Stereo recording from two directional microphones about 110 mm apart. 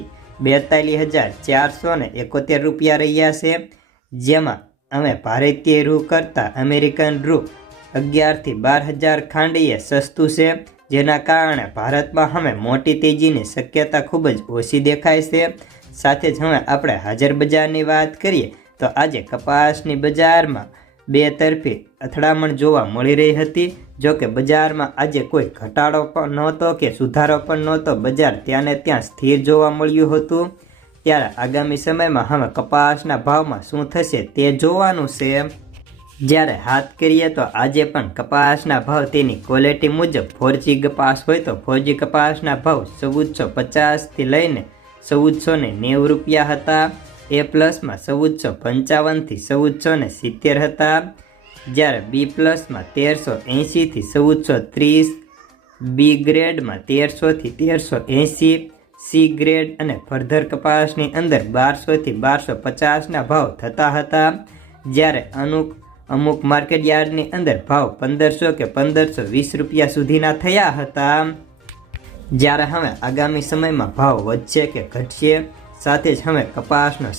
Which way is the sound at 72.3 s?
25° left (ahead or behind).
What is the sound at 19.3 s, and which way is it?
Speech, 25° left (ahead or behind).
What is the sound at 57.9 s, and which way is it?
Speech, 15° left (ahead or behind).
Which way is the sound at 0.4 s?
35° left (ahead or behind).